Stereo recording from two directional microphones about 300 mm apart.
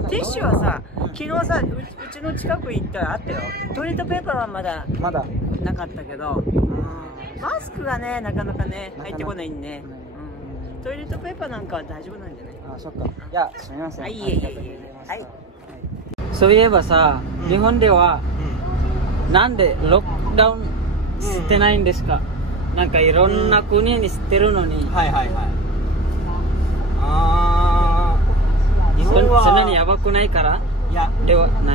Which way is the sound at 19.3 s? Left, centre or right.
Centre.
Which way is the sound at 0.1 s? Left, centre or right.
Centre.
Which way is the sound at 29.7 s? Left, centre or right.
Right.